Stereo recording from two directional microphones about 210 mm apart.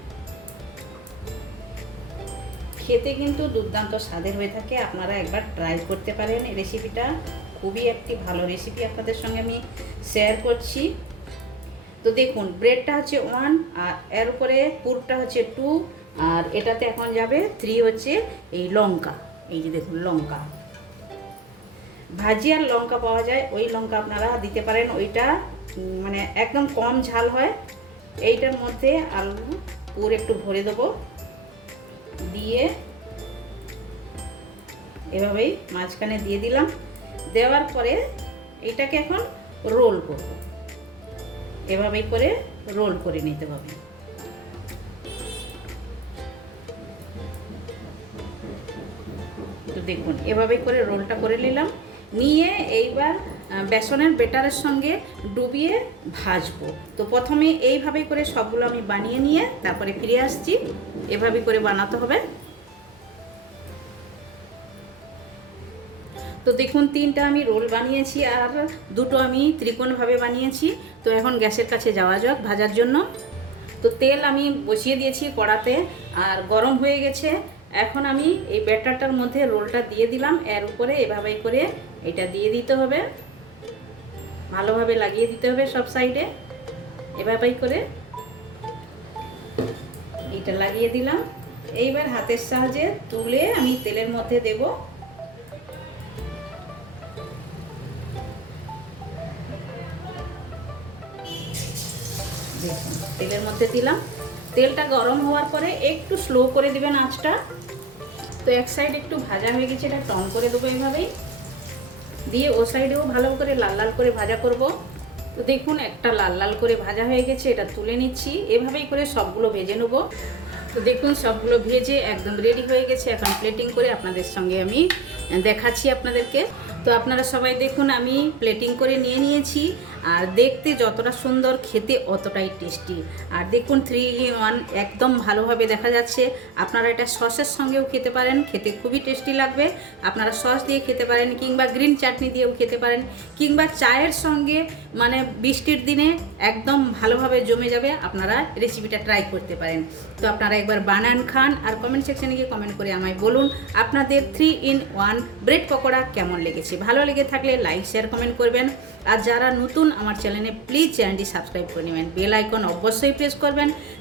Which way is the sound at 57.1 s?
55° right (ahead or behind).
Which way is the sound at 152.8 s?
50° right (ahead or behind).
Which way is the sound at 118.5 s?
50° right (ahead or behind).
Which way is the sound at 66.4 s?
55° right (ahead or behind).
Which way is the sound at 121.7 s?
60° right (ahead or behind).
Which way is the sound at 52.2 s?
50° right (ahead or behind).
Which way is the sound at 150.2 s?
55° right (ahead or behind).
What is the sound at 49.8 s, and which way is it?
A woman's voice, 50° right (ahead or behind).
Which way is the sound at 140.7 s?
55° right (ahead or behind).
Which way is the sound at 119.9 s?
50° right (ahead or behind).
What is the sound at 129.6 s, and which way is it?
A woman's voice, 60° right (ahead or behind).